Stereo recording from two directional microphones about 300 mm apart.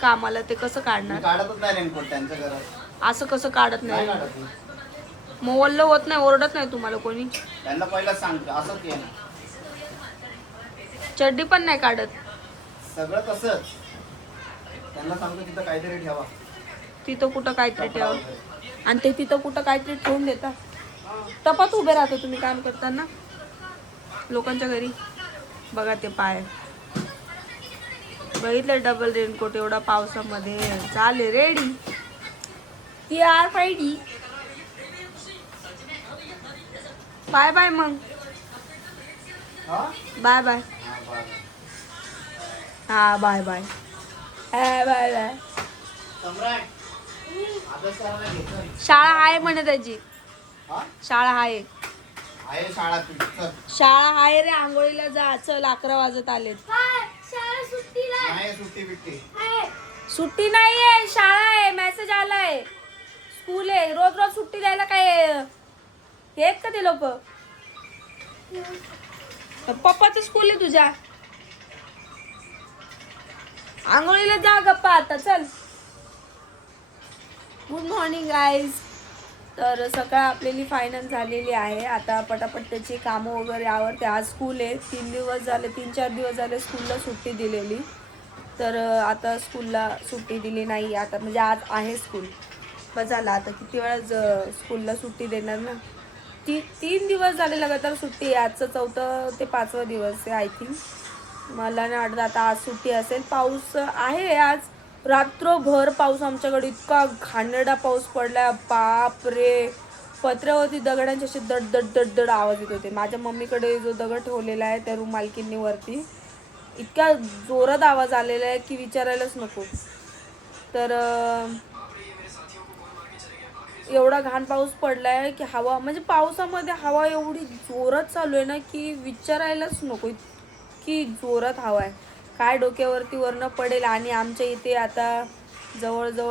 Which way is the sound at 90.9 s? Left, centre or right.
Centre.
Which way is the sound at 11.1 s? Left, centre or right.
Centre.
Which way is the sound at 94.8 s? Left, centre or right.
Centre.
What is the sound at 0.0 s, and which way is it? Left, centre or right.
A man's voice, centre.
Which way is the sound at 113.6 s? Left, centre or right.
Centre.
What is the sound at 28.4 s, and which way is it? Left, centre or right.
Speech, centre.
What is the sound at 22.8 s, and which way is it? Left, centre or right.
Speech, centre.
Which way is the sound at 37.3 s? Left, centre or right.
Centre.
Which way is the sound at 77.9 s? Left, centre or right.
Centre.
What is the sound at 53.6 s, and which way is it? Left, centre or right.
A woman's voice, centre.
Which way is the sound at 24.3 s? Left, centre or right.
Centre.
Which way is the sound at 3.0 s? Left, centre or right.
Centre.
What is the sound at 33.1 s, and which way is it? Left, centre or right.
A woman's voice, centre.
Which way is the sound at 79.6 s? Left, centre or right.
Centre.